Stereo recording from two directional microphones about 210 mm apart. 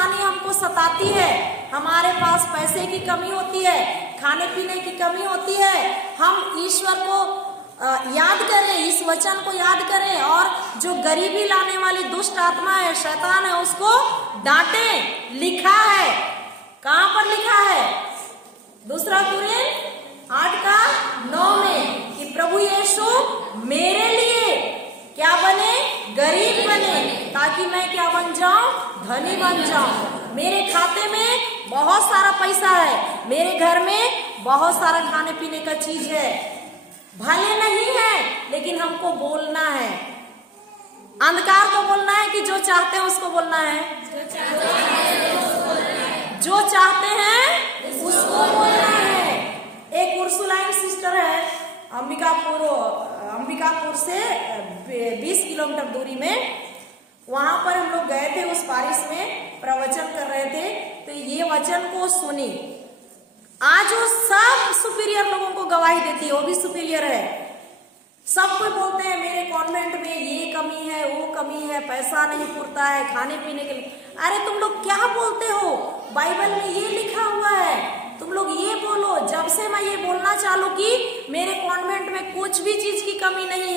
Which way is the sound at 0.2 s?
10° right (ahead or behind).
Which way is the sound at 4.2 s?
5° right (ahead or behind).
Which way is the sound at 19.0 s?
10° right (ahead or behind).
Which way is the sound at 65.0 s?
Centre (ahead or behind).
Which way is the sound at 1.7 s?
5° right (ahead or behind).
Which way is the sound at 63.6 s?
Centre (ahead or behind).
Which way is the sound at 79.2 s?
5° right (ahead or behind).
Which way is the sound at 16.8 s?
5° right (ahead or behind).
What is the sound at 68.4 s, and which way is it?
A woman's voice, 10° right (ahead or behind).